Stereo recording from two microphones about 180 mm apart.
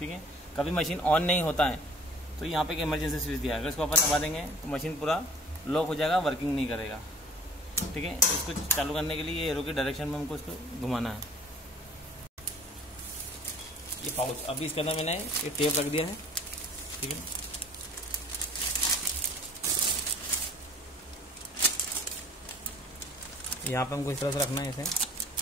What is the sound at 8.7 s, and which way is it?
Speech, 5° left (ahead or behind).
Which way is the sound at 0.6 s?
Centre (ahead or behind).